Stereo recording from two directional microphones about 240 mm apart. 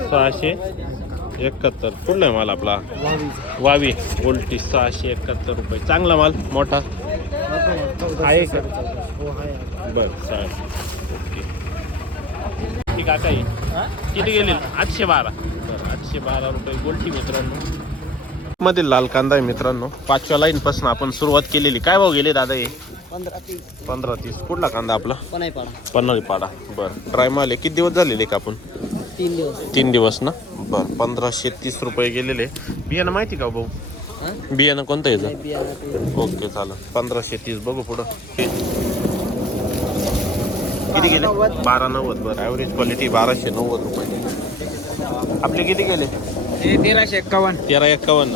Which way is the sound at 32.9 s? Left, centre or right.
Centre.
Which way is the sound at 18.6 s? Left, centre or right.
Centre.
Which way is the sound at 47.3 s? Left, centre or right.
Centre.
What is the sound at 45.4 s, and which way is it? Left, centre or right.
Speech, centre.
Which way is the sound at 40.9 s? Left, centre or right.
Centre.